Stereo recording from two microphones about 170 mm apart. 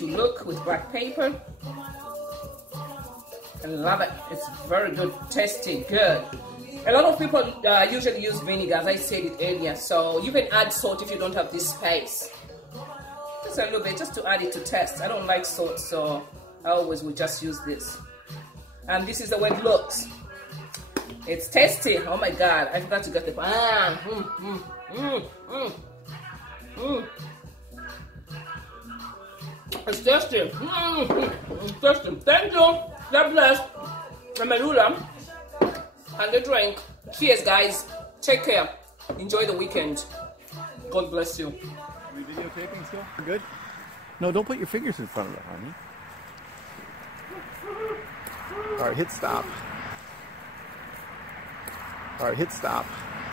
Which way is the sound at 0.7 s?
15° right (ahead or behind).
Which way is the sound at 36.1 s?
20° right (ahead or behind).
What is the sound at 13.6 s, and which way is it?
Speech, 15° right (ahead or behind).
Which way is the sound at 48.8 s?
15° right (ahead or behind).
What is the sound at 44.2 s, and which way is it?
Speech, 30° right (ahead or behind).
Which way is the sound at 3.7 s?
15° right (ahead or behind).